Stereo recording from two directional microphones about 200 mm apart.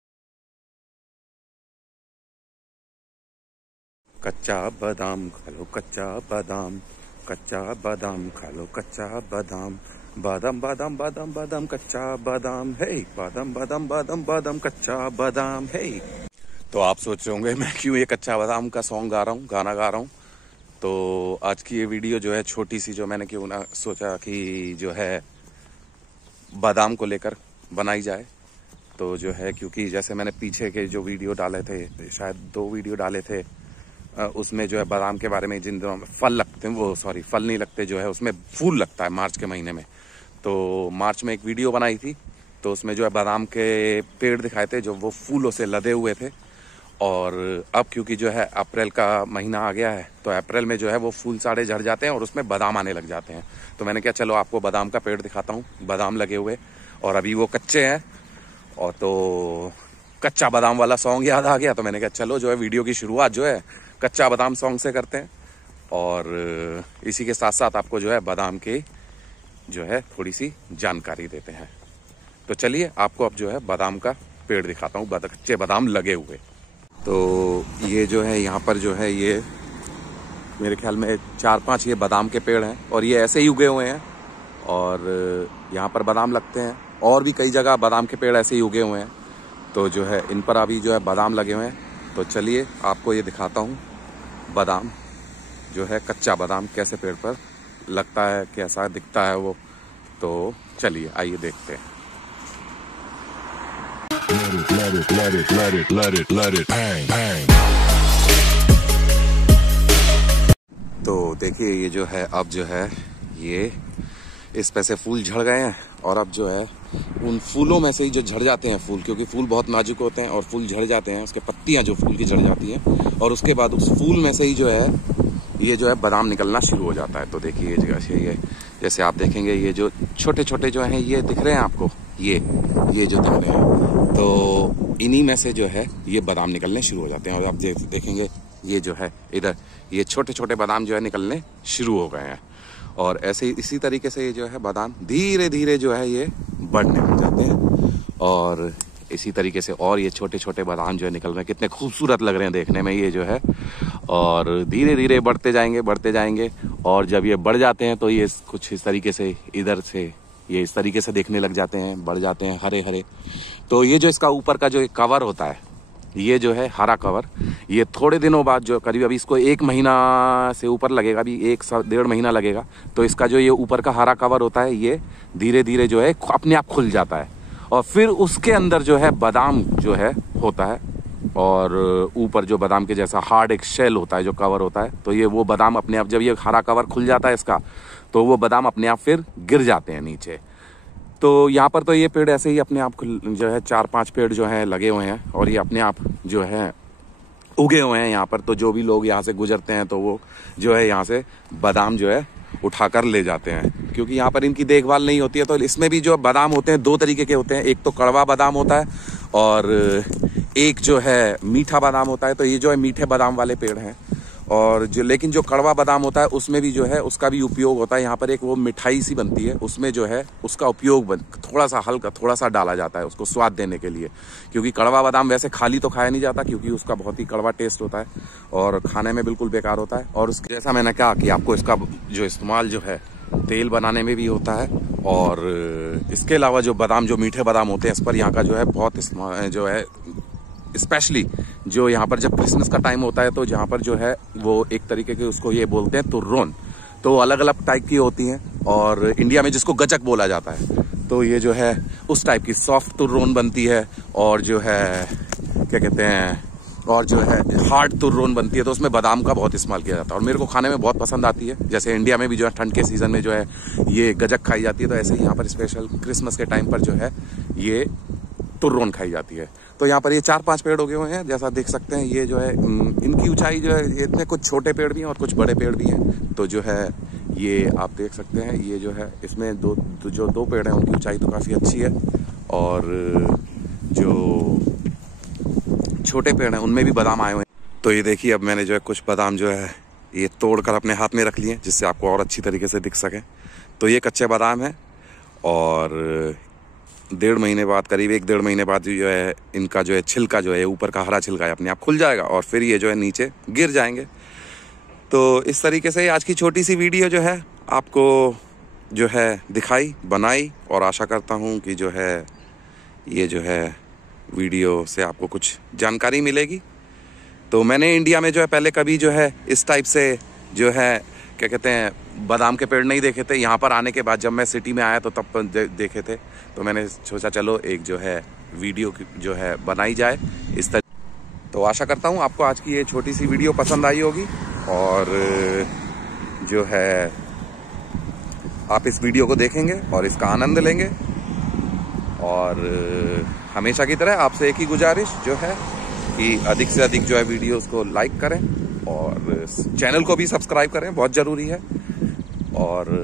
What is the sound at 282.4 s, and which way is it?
Speech, centre (ahead or behind).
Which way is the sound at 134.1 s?
40° left (ahead or behind).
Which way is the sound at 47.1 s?
5° left (ahead or behind).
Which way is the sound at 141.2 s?
Centre (ahead or behind).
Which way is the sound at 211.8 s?
10° left (ahead or behind).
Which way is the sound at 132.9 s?
20° left (ahead or behind).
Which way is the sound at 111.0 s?
15° left (ahead or behind).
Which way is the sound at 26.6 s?
5° left (ahead or behind).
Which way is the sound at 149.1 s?
5° left (ahead or behind).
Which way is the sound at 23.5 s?
5° left (ahead or behind).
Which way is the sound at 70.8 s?
5° left (ahead or behind).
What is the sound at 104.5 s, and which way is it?
Speech, centre (ahead or behind).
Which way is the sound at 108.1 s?
Centre (ahead or behind).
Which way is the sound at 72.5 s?
5° left (ahead or behind).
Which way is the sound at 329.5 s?
5° left (ahead or behind).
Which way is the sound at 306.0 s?
Centre (ahead or behind).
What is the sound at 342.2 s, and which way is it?
Speech, 10° left (ahead or behind).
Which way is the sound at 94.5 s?
10° left (ahead or behind).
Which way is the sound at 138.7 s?
15° left (ahead or behind).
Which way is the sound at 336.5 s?
10° left (ahead or behind).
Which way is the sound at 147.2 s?
25° left (ahead or behind).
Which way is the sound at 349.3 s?
10° left (ahead or behind).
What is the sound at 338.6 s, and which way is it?
Speech, 15° left (ahead or behind).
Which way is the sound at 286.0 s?
10° left (ahead or behind).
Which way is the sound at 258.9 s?
Centre (ahead or behind).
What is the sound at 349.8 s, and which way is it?
Speech, 10° left (ahead or behind).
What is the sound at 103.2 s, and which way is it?
Vehicle, 20° right (ahead or behind).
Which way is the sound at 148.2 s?
25° left (ahead or behind).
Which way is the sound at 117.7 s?
25° left (ahead or behind).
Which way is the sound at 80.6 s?
10° left (ahead or behind).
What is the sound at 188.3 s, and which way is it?
Speech, centre (ahead or behind).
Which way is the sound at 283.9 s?
Centre (ahead or behind).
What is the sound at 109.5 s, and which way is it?
Music, centre (ahead or behind).